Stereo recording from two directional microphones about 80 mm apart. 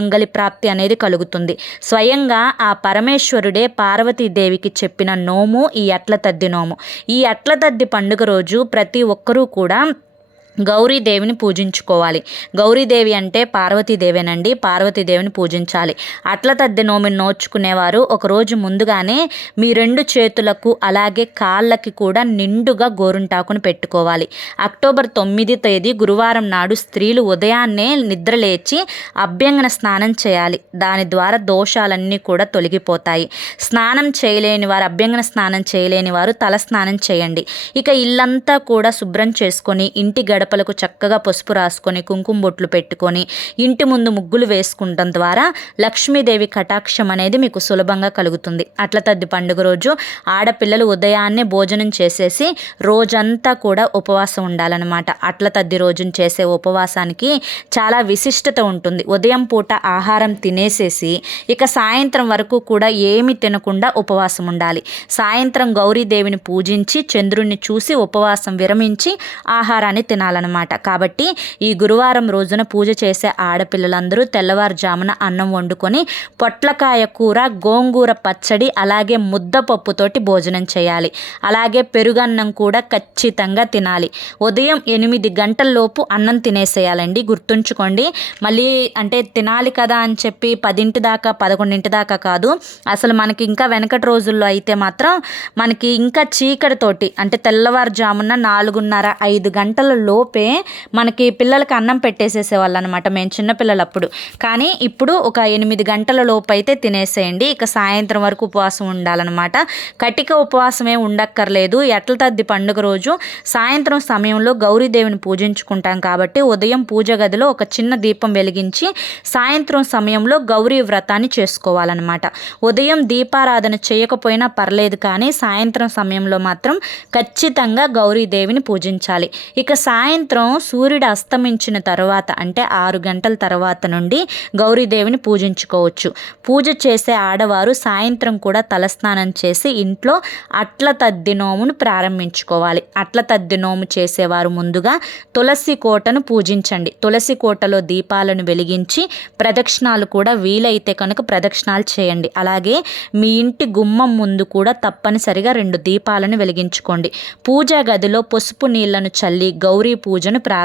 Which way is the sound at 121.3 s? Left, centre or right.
Right.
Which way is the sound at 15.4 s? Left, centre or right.
Right.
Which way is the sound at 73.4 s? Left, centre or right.
Right.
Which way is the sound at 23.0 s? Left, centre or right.
Right.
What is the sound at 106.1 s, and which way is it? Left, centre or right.
A woman's voice, right.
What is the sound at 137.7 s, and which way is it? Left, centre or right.
Speech, right.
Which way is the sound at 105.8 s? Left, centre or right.
Right.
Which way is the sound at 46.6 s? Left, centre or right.
Right.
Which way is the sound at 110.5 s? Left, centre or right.
Right.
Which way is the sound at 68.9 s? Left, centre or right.
Right.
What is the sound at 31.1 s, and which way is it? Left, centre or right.
Speech, right.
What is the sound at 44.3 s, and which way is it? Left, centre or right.
Speech, right.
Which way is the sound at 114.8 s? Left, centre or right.
Right.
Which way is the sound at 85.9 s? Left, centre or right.
Right.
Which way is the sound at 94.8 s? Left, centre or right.
Right.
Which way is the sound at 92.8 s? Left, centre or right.
Centre.